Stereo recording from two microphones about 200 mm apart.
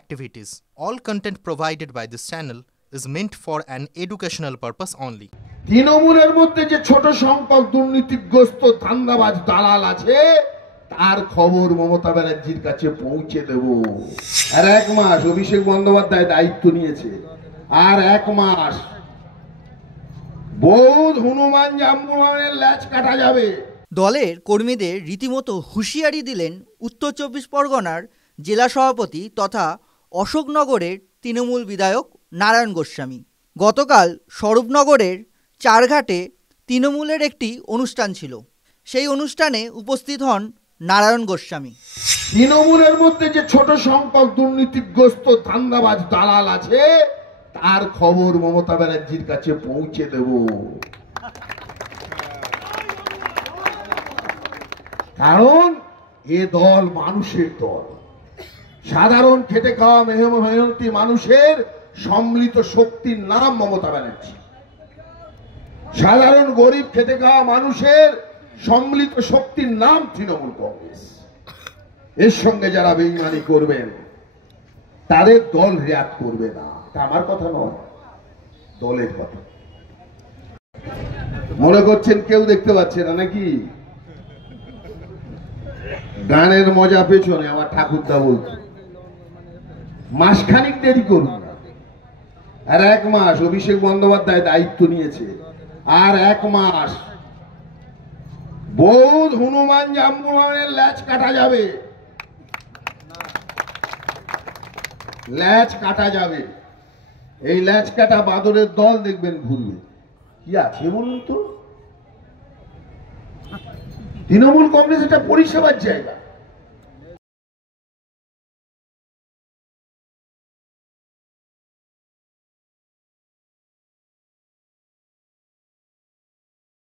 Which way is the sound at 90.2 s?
55° left (ahead or behind).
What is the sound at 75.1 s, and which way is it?
A man's voice, 60° left (ahead or behind).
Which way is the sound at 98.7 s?
55° left (ahead or behind).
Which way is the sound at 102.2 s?
10° left (ahead or behind).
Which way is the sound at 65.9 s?
55° left (ahead or behind).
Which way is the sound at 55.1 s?
55° left (ahead or behind).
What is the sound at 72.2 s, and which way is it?
A man's voice, 60° left (ahead or behind).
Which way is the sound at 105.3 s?
55° left (ahead or behind).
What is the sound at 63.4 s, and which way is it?
A man's voice, 55° left (ahead or behind).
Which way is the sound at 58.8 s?
55° left (ahead or behind).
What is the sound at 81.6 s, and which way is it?
A man's voice, 55° left (ahead or behind).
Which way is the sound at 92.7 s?
55° left (ahead or behind).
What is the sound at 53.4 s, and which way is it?
Clapping, 45° right (ahead or behind).